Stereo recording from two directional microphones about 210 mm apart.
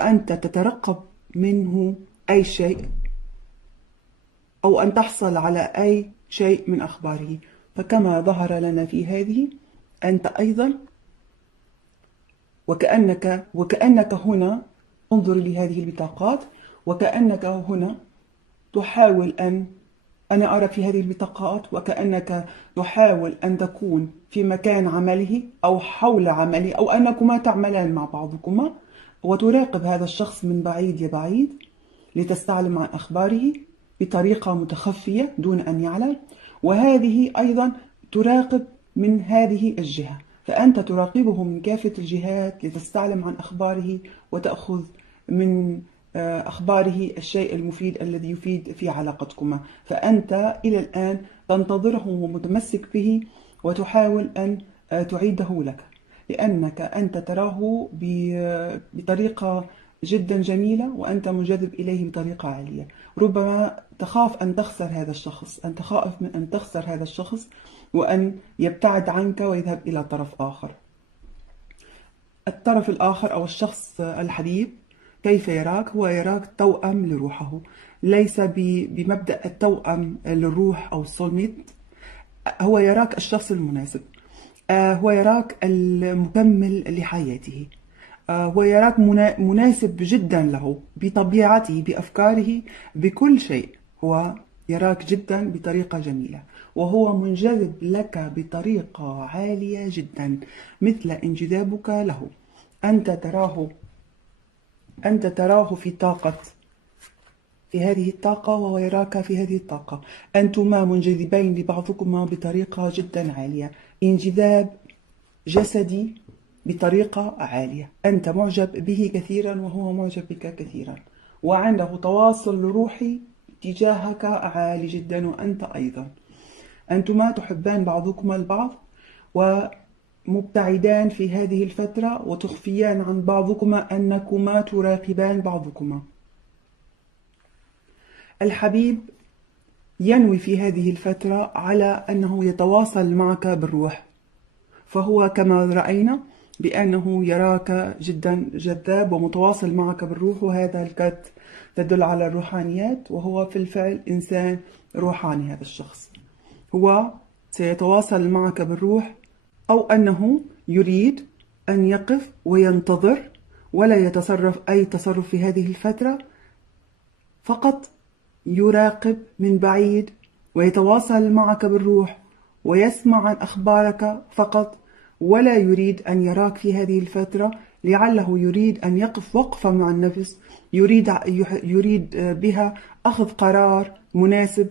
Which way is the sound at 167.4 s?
40° right (ahead or behind).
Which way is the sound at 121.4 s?
35° right (ahead or behind).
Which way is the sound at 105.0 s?
40° right (ahead or behind).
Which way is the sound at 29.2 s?
30° right (ahead or behind).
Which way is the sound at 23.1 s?
35° right (ahead or behind).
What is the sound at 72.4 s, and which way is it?
Speech, 35° right (ahead or behind).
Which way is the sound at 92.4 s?
40° right (ahead or behind).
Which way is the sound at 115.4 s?
40° right (ahead or behind).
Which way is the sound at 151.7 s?
35° right (ahead or behind).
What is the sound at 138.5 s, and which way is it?
Speech, 40° right (ahead or behind).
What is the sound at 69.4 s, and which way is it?
Speech, 30° right (ahead or behind).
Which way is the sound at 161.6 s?
45° right (ahead or behind).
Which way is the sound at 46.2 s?
30° right (ahead or behind).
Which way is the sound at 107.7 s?
40° right (ahead or behind).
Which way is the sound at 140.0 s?
40° right (ahead or behind).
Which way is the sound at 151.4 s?
40° right (ahead or behind).